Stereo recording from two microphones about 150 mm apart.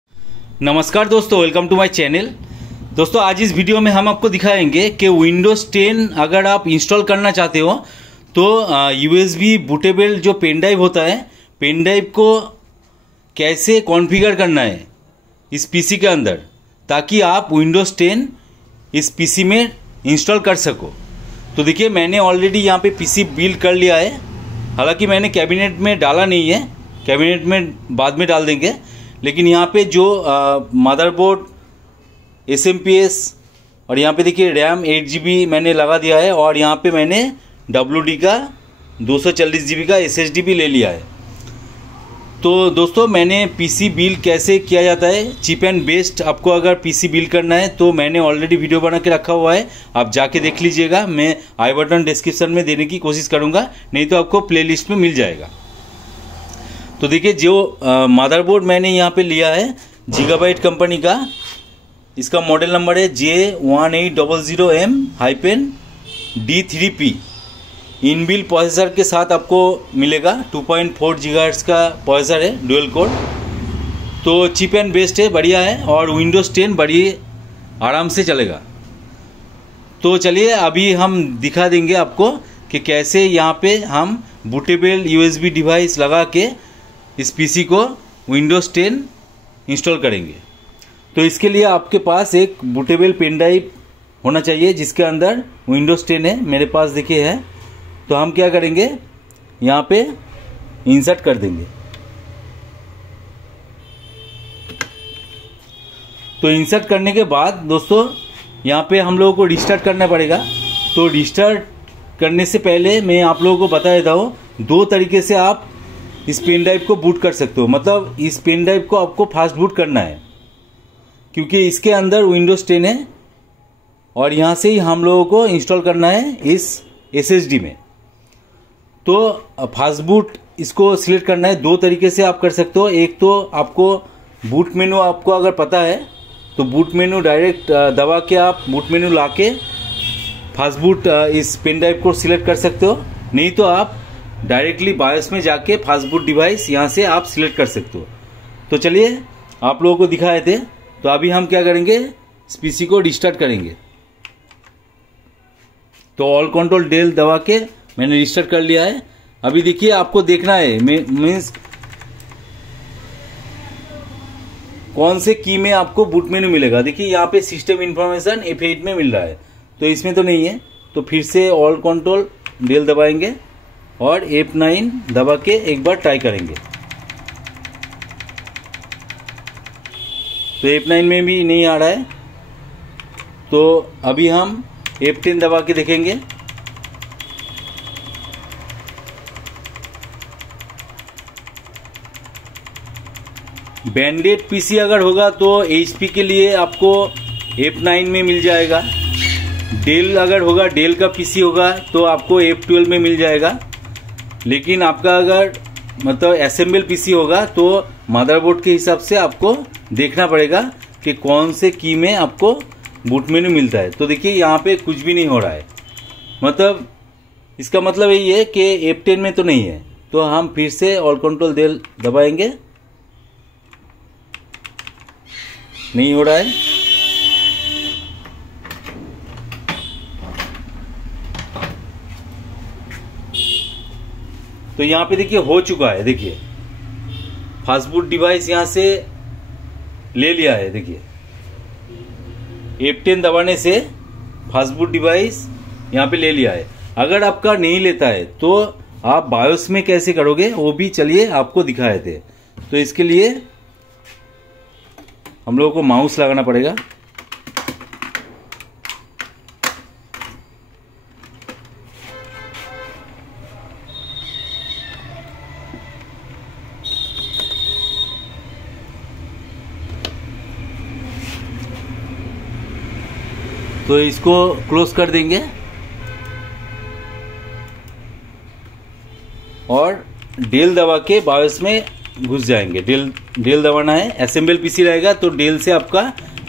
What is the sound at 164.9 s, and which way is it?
A man's voice, 20° right (ahead or behind).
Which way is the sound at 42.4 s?
5° right (ahead or behind).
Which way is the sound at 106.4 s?
15° right (ahead or behind).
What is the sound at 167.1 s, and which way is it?
Speech, 15° right (ahead or behind).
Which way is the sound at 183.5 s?
20° right (ahead or behind).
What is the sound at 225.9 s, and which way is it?
Speech, 20° right (ahead or behind).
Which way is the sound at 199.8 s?
10° right (ahead or behind).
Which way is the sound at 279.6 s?
25° right (ahead or behind).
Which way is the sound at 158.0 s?
35° right (ahead or behind).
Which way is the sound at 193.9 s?
10° right (ahead or behind).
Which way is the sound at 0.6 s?
Centre (ahead or behind).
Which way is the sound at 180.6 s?
15° right (ahead or behind).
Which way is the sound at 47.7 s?
Centre (ahead or behind).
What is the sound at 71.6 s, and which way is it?
A man's voice, centre (ahead or behind).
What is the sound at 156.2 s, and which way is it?
A man's voice, 15° right (ahead or behind).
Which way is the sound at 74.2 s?
5° right (ahead or behind).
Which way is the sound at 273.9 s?
15° right (ahead or behind).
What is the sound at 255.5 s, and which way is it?
Speech, 15° right (ahead or behind).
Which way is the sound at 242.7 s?
5° right (ahead or behind).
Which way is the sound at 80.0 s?
Centre (ahead or behind).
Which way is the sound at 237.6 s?
10° right (ahead or behind).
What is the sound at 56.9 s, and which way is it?
Speech, centre (ahead or behind).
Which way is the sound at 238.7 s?
10° right (ahead or behind).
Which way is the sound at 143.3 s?
10° right (ahead or behind).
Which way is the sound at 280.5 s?
10° right (ahead or behind).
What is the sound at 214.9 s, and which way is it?
Speech, 15° right (ahead or behind).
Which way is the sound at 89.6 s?
10° right (ahead or behind).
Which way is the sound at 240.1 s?
10° right (ahead or behind).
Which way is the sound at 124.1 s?
20° right (ahead or behind).